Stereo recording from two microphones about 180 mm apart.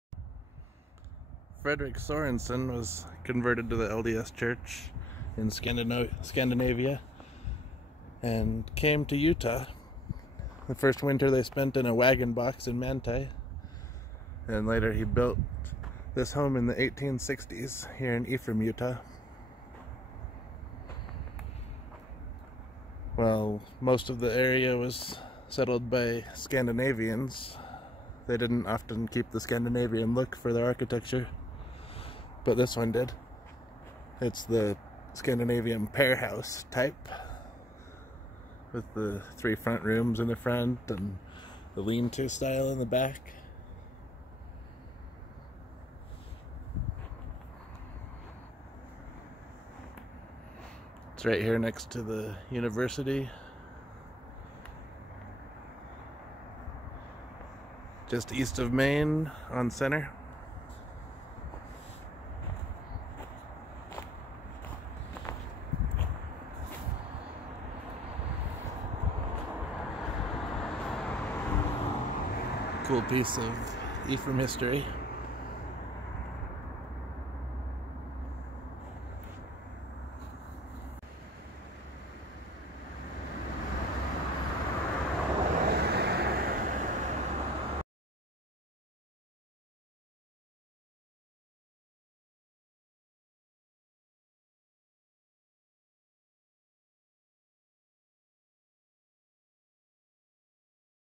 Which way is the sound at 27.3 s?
30° left (ahead or behind).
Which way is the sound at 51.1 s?
Centre (ahead or behind).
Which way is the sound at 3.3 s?
Centre (ahead or behind).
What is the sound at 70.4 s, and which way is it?
Vehicle, centre (ahead or behind).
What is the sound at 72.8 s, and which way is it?
Speech, 35° right (ahead or behind).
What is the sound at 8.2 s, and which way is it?
Speech, 35° left (ahead or behind).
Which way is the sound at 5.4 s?
35° left (ahead or behind).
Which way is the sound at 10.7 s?
20° left (ahead or behind).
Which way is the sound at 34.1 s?
25° left (ahead or behind).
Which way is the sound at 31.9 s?
30° left (ahead or behind).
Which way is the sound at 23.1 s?
25° left (ahead or behind).